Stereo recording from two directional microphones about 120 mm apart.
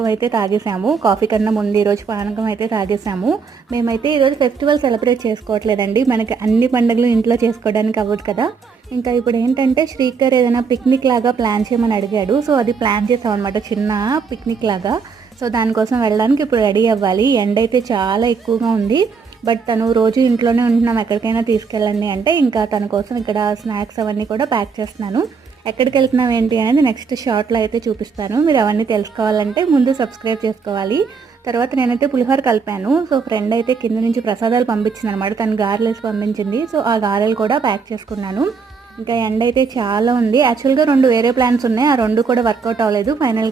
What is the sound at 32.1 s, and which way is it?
A woman's voice, 20° right (ahead or behind).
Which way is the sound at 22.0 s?
40° right (ahead or behind).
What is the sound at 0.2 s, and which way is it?
A woman's voice, 30° right (ahead or behind).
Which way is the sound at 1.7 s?
30° right (ahead or behind).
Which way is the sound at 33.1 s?
40° right (ahead or behind).